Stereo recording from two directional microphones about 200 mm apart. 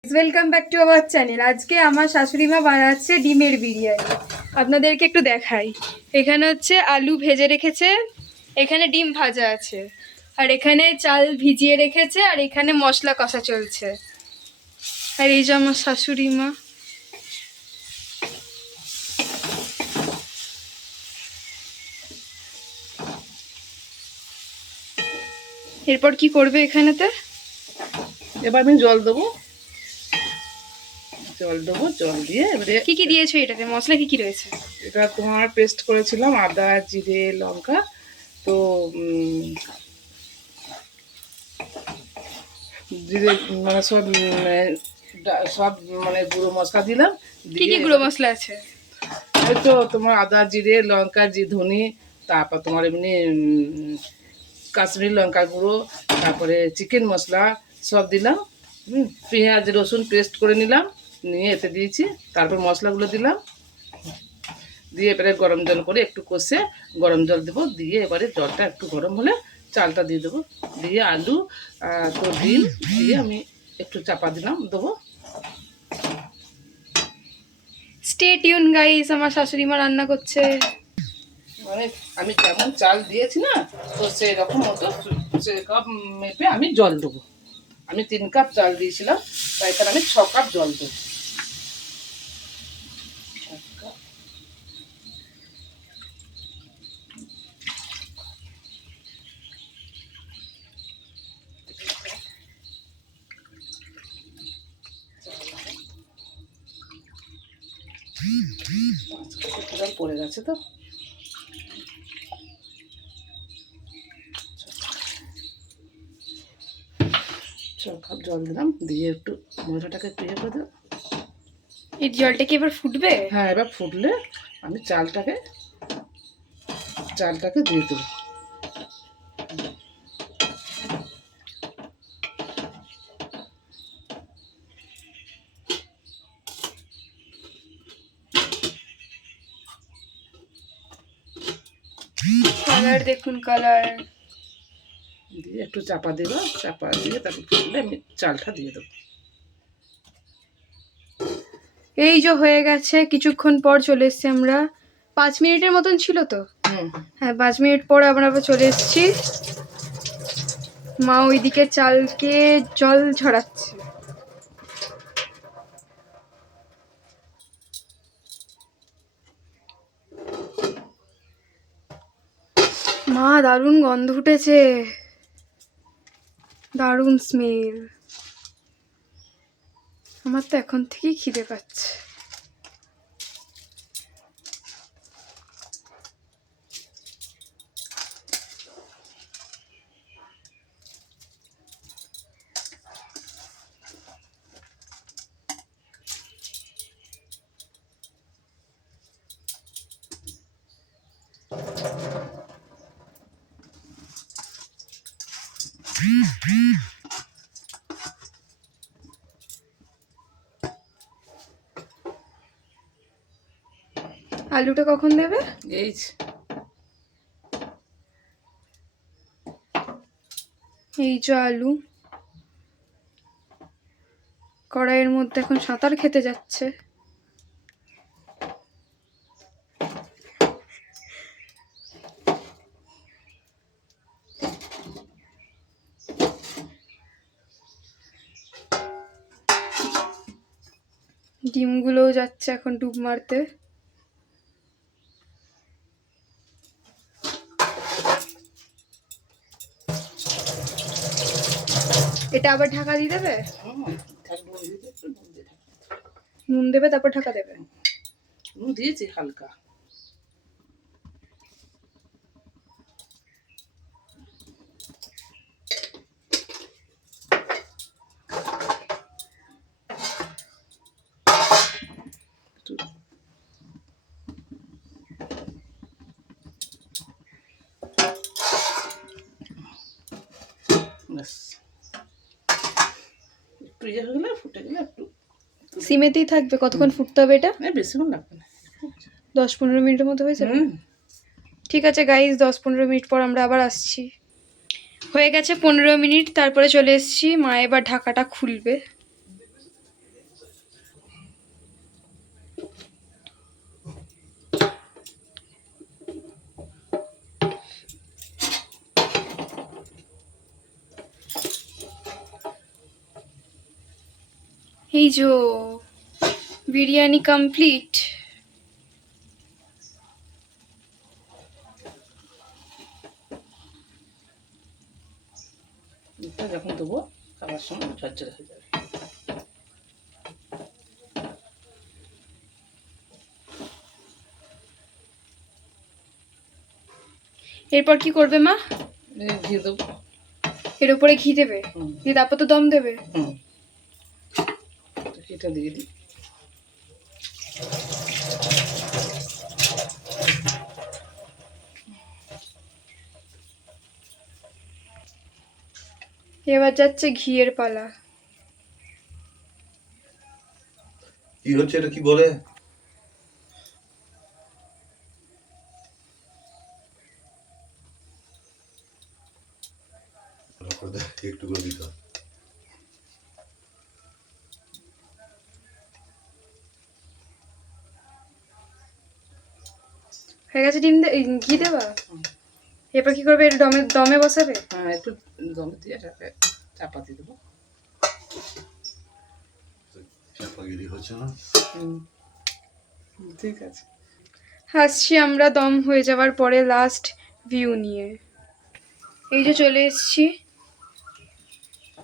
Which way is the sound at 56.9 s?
50° right (ahead or behind).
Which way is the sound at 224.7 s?
10° right (ahead or behind).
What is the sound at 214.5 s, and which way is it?
Speech, 15° right (ahead or behind).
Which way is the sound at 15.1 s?
5° right (ahead or behind).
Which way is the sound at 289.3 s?
20° right (ahead or behind).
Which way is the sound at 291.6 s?
5° right (ahead or behind).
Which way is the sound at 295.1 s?
Centre (ahead or behind).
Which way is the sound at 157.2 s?
10° right (ahead or behind).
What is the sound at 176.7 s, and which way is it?
Speech, 10° right (ahead or behind).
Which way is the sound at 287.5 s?
55° right (ahead or behind).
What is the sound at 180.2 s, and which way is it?
Speech, 10° right (ahead or behind).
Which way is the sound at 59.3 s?
50° right (ahead or behind).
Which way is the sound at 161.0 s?
10° right (ahead or behind).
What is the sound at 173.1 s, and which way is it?
Speech, 10° right (ahead or behind).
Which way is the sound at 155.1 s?
20° right (ahead or behind).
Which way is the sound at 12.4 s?
5° left (ahead or behind).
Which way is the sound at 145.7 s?
50° right (ahead or behind).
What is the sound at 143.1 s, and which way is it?
Speech, 10° right (ahead or behind).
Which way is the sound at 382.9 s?
10° right (ahead or behind).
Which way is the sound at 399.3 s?
25° right (ahead or behind).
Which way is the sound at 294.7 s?
5° right (ahead or behind).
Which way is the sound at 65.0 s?
50° right (ahead or behind).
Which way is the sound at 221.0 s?
10° right (ahead or behind).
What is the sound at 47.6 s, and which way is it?
A woman's voice, centre (ahead or behind).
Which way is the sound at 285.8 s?
15° right (ahead or behind).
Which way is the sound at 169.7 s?
10° right (ahead or behind).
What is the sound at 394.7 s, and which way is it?
A woman's voice, centre (ahead or behind).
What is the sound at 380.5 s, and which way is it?
Speech, 10° right (ahead or behind).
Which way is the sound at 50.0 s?
50° right (ahead or behind).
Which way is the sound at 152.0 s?
10° right (ahead or behind).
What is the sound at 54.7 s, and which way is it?
Speech, 50° right (ahead or behind).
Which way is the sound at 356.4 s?
10° right (ahead or behind).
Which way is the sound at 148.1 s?
55° right (ahead or behind).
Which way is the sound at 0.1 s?
15° left (ahead or behind).